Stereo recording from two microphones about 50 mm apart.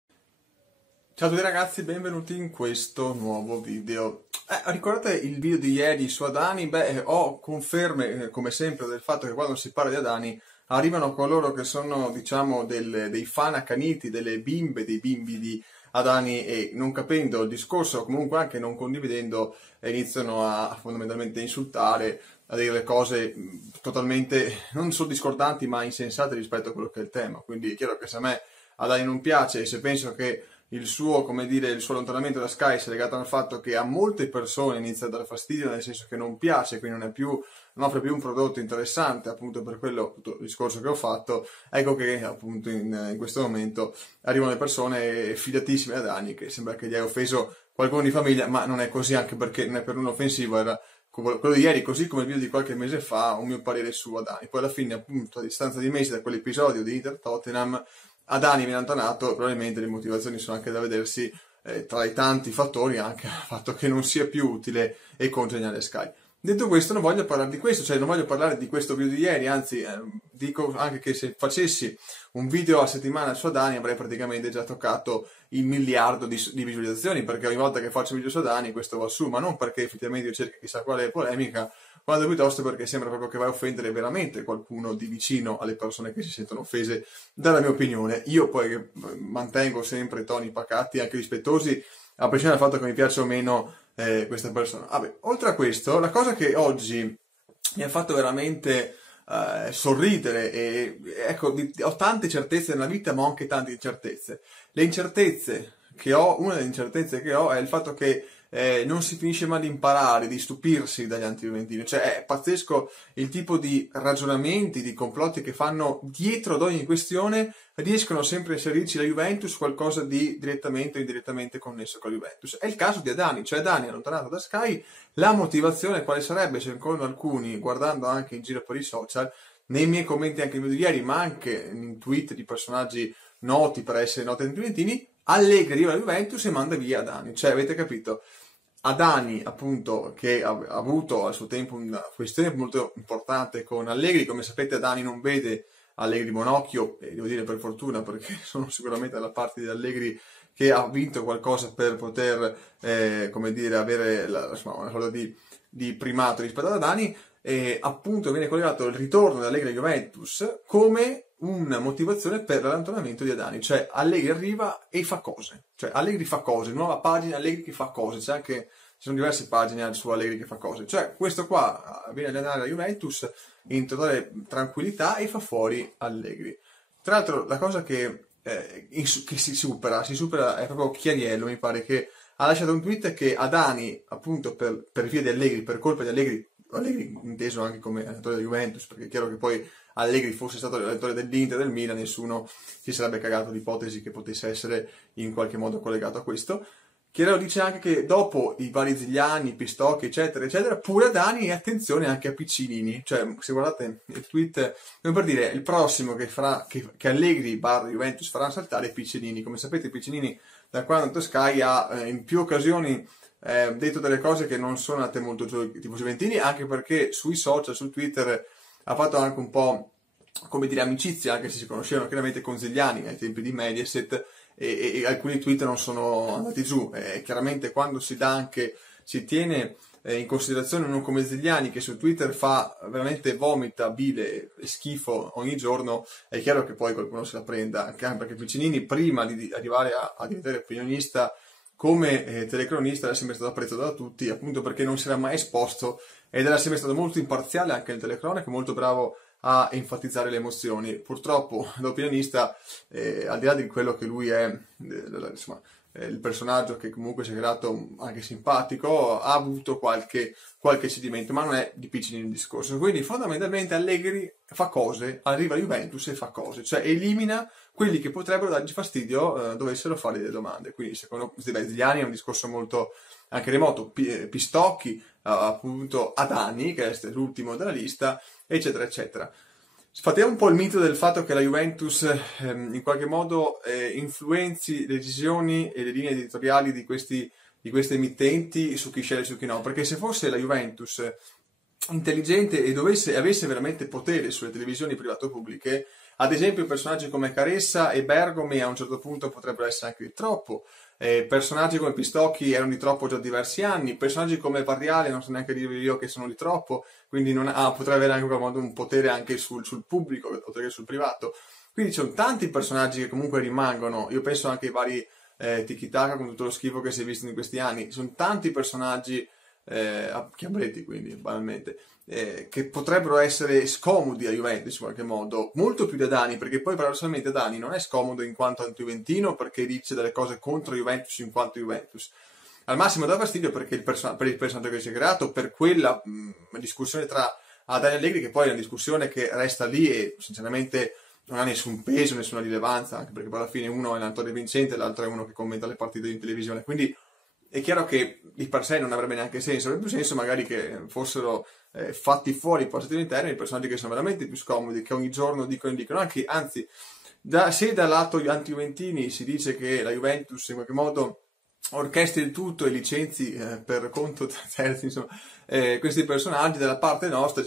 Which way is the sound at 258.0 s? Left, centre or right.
Centre.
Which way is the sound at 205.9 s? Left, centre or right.
Centre.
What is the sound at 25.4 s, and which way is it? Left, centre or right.
Speech, right.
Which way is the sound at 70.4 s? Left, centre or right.
Centre.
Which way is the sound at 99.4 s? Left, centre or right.
Centre.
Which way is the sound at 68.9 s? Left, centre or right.
Centre.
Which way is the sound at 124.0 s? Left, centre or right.
Centre.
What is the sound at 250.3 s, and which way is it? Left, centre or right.
Speech, centre.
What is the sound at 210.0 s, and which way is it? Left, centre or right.
Speech, centre.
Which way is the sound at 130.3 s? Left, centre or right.
Centre.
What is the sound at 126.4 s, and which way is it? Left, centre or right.
Speech, right.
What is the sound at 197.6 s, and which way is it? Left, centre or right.
Speech, centre.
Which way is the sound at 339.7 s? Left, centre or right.
Right.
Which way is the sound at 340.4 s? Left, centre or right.
Centre.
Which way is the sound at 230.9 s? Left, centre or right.
Centre.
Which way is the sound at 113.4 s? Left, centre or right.
Right.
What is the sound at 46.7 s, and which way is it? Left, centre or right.
A man's voice, centre.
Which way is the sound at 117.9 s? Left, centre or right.
Right.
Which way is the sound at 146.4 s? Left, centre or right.
Right.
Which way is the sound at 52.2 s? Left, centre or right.
Right.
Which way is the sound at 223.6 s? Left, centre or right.
Centre.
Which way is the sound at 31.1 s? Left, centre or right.
Centre.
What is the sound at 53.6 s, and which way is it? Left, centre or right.
A man's voice, centre.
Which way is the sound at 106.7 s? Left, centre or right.
Right.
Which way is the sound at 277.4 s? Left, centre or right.
Centre.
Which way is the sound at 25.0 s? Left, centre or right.
Centre.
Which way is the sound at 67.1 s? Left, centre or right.
Right.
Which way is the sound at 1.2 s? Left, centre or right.
Centre.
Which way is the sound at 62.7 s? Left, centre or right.
Right.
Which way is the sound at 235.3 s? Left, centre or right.
Centre.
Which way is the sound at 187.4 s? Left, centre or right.
Right.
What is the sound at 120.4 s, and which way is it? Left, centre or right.
Speech, centre.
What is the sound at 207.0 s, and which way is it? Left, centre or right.
Speech, centre.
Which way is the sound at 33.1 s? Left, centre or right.
Right.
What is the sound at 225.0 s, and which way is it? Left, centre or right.
Speech, right.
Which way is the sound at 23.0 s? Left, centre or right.
Right.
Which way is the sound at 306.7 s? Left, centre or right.
Centre.